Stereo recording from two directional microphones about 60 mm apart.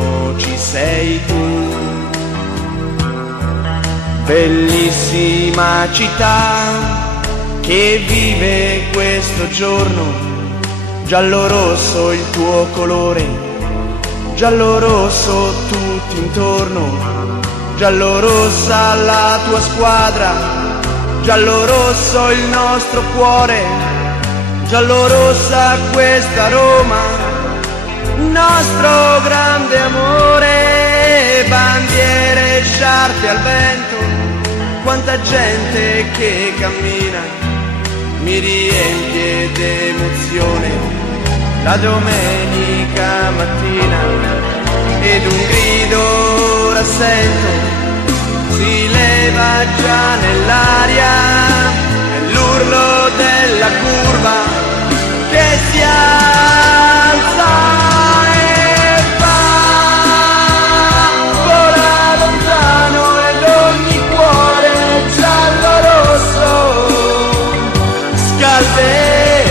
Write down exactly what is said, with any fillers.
Ci sei tu, bellissima città che vive questo giorno, giallo-rosso il tuo colore, giallo-rosso tutto intorno, giallo-rossa la tua squadra, giallo-rosso il nostro cuore, giallo-rossa questa Roma, nostro grande amore. Bandiere, sciarpe al vento, quanta gente che cammina, mi riempie d'emozione la domenica mattina, ed un grido ora sento, si leva già nell'aria, è l'urlo della curva che si alza.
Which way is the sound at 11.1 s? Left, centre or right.
Left.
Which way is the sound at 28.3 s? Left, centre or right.
Left.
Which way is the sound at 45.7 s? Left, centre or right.
Left.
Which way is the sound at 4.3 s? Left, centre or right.
Left.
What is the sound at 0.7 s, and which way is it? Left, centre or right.
Music, left.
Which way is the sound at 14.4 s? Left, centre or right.
Left.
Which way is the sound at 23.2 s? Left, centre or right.
Left.